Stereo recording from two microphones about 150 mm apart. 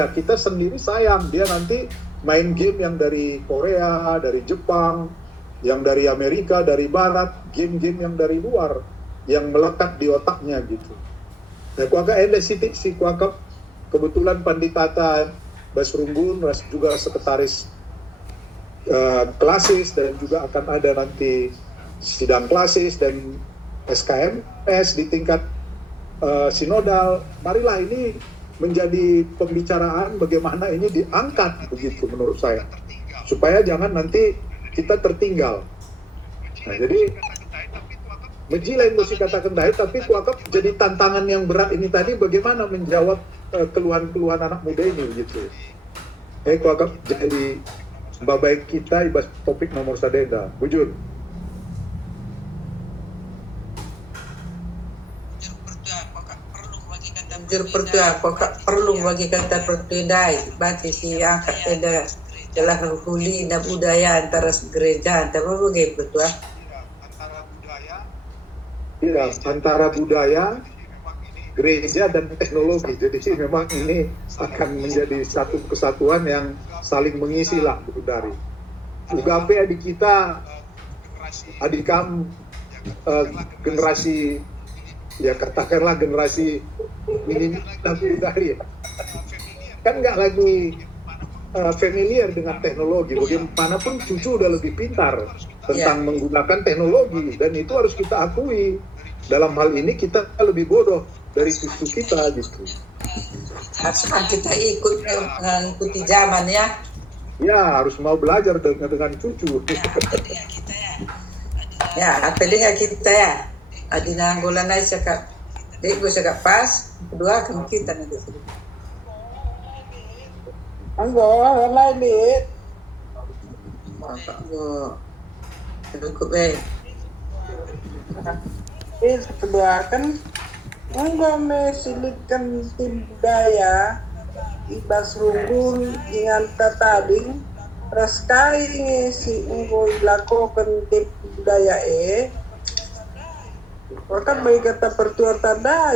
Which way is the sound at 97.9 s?
15° left (ahead or behind).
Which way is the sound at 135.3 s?
10° left (ahead or behind).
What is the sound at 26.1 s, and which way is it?
Speech, 15° left (ahead or behind).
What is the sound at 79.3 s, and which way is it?
A man's voice, 10° left (ahead or behind).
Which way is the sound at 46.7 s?
15° left (ahead or behind).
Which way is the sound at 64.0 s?
10° left (ahead or behind).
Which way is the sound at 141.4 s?
10° left (ahead or behind).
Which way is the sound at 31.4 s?
10° left (ahead or behind).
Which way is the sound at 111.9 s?
10° left (ahead or behind).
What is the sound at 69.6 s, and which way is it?
A man's voice, 15° left (ahead or behind).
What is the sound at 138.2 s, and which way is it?
Speech, 10° left (ahead or behind).